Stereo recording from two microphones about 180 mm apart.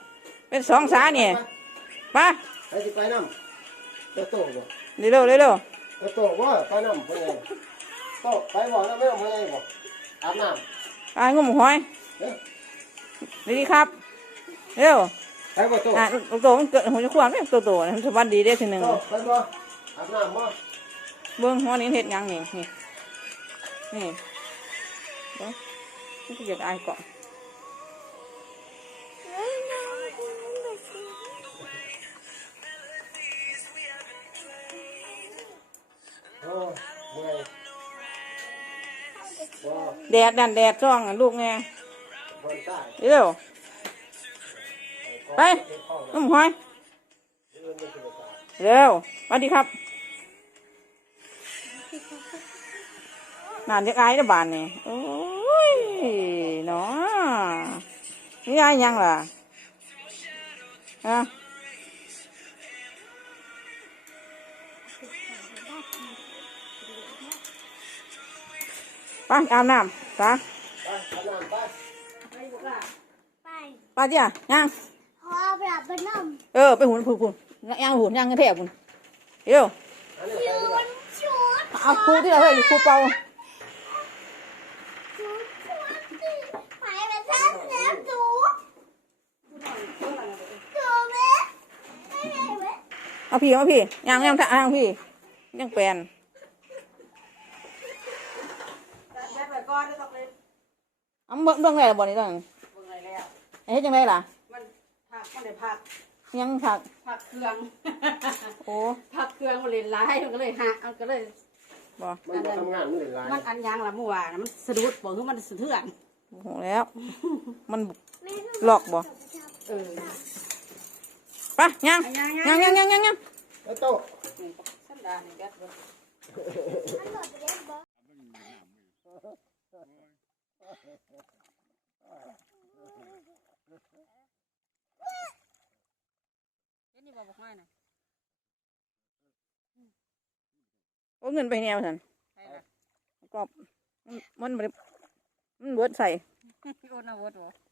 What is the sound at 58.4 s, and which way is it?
Speech, 15° left (ahead or behind).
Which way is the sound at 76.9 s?
20° left (ahead or behind).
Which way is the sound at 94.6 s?
20° right (ahead or behind).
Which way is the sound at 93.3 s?
15° right (ahead or behind).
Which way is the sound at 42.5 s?
Centre (ahead or behind).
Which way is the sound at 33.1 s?
15° left (ahead or behind).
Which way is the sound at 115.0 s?
35° left (ahead or behind).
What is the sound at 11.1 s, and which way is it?
Speech, 5° right (ahead or behind).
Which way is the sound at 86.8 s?
30° right (ahead or behind).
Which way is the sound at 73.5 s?
5° left (ahead or behind).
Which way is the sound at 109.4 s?
45° right (ahead or behind).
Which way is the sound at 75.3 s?
15° right (ahead or behind).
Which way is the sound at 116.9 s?
25° left (ahead or behind).